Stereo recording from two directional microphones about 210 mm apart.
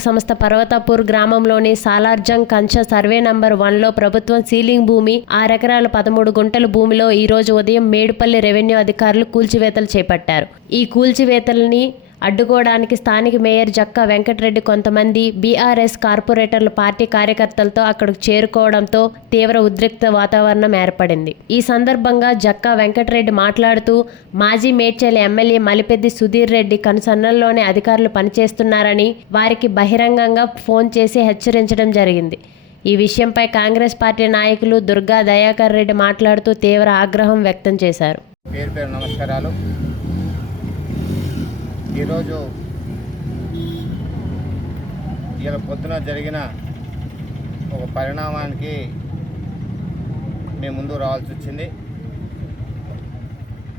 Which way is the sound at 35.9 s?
55° left (ahead or behind).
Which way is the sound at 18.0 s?
55° left (ahead or behind).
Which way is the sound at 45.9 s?
5° right (ahead or behind).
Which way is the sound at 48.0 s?
Centre (ahead or behind).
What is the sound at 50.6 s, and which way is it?
Speech, centre (ahead or behind).